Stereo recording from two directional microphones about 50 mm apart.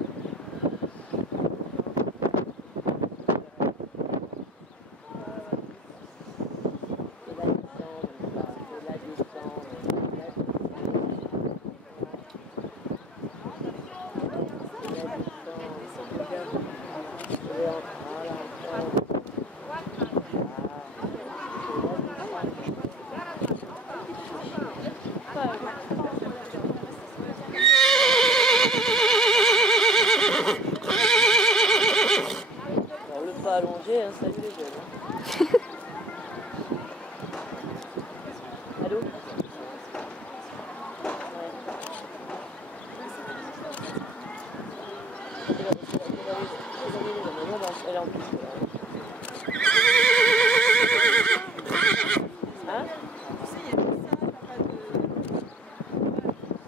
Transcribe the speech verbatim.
Allongé, hein, salut les jeunes. Allô? Ouais. Elle est en plus. Hein?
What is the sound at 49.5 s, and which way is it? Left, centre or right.
Neigh, left.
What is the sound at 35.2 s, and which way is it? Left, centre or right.
Music, centre.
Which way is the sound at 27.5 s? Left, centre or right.
Centre.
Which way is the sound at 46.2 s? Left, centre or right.
Centre.